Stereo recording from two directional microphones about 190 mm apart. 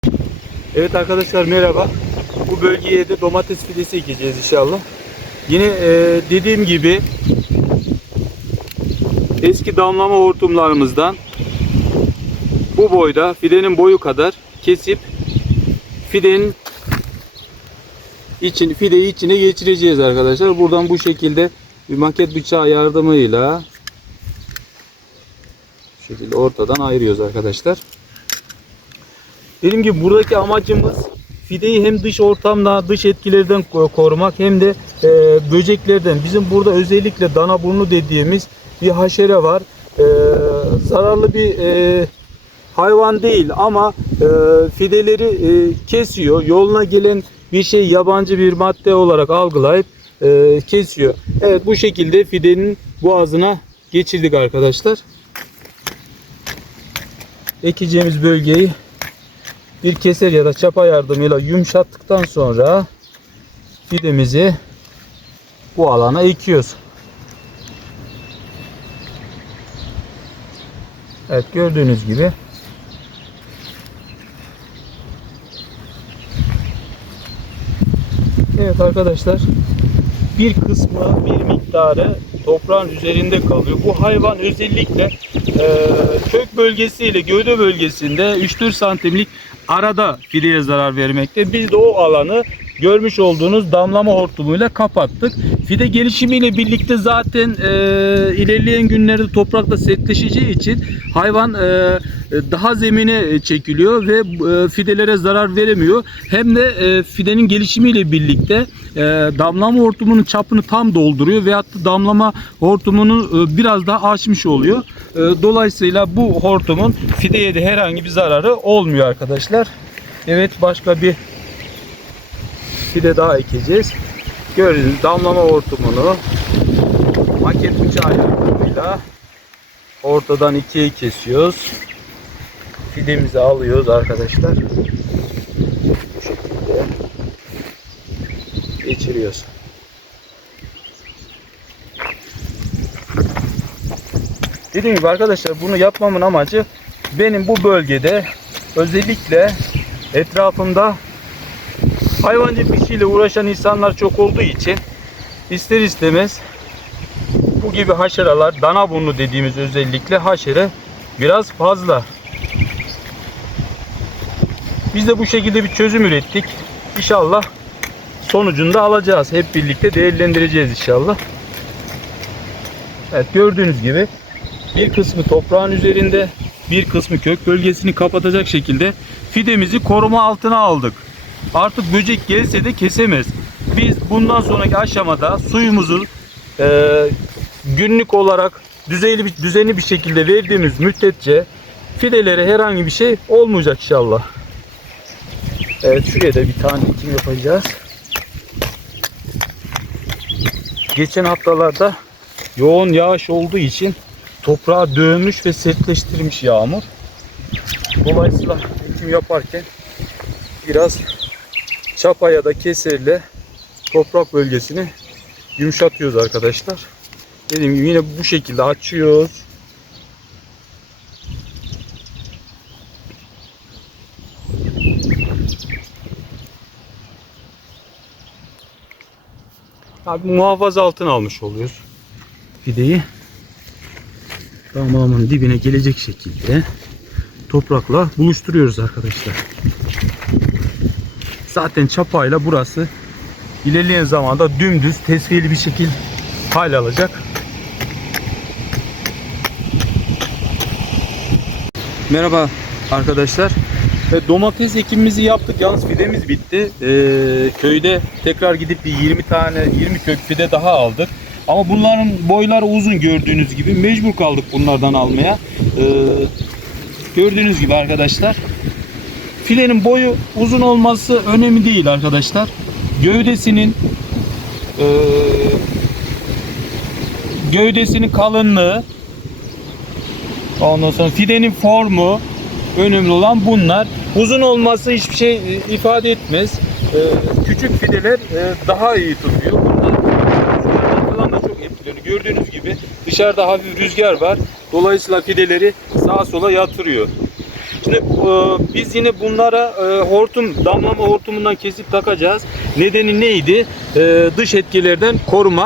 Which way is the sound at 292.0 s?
30° right (ahead or behind).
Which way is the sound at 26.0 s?
20° right (ahead or behind).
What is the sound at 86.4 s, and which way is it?
Speech, 35° right (ahead or behind).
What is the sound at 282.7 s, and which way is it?
Speech, 40° right (ahead or behind).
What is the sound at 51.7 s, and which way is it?
Speech, 35° right (ahead or behind).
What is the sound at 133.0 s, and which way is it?
Speech, 5° right (ahead or behind).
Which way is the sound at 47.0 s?
25° right (ahead or behind).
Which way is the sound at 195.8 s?
5° left (ahead or behind).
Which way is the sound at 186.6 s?
35° right (ahead or behind).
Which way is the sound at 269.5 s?
45° right (ahead or behind).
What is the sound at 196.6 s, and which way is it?
Speech, 10° right (ahead or behind).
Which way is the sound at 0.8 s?
15° right (ahead or behind).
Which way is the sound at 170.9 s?
Centre (ahead or behind).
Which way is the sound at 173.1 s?
15° right (ahead or behind).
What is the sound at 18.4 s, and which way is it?
Speech, 25° right (ahead or behind).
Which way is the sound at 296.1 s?
30° right (ahead or behind).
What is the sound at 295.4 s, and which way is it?
Speech, 45° right (ahead or behind).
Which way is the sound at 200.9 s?
10° right (ahead or behind).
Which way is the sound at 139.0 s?
20° right (ahead or behind).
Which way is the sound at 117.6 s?
35° right (ahead or behind).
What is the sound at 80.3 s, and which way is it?
Speech, 25° right (ahead or behind).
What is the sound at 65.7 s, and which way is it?
Speech, 15° right (ahead or behind).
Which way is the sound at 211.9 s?
10° right (ahead or behind).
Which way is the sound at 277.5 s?
30° right (ahead or behind).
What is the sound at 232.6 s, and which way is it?
Speech, 25° right (ahead or behind).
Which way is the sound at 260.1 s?
30° right (ahead or behind).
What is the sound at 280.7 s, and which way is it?
Speech, 45° right (ahead or behind).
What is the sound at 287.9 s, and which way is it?
Speech, 15° right (ahead or behind).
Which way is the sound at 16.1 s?
10° right (ahead or behind).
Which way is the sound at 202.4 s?
35° right (ahead or behind).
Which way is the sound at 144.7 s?
15° right (ahead or behind).